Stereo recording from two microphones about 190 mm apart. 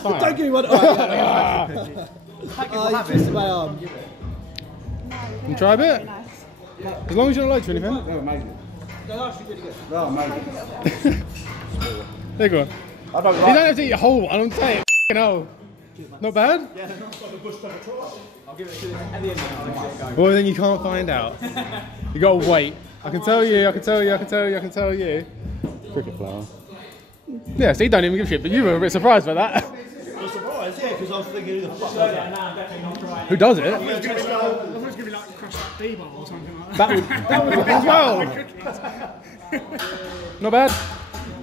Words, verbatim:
Fine. Don't give me one. Oh, yeah, yeah. Oh, you twisted my arm. Give it. You try a bit? Nice. As long as you're not allergic to anything. They're amazing. They're actually really good. They're amazing. There you go. I don't like you don't have to eat a whole one, I'm saying. No. Not bad? Yeah, they're not like a bush type of toss. I'll give it to you at the end and I'll let it go. Well, then you can't find out. You gotta wait. I can tell you, I can tell you, I can tell you, I can tell you. Cricket flower. Yeah, so you don't even give a shit, but you were a bit surprised by that. I was surprised, yeah, because I was thinking, who the fuck does that? Who does it? I was going to be like crush that D-bar or something like that. That was, that was as well. Not bad.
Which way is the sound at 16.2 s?
40° left (ahead or behind).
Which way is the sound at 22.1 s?
30° left (ahead or behind).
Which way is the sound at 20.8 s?
40° left (ahead or behind).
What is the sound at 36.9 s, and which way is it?
Speech, 65° left (ahead or behind).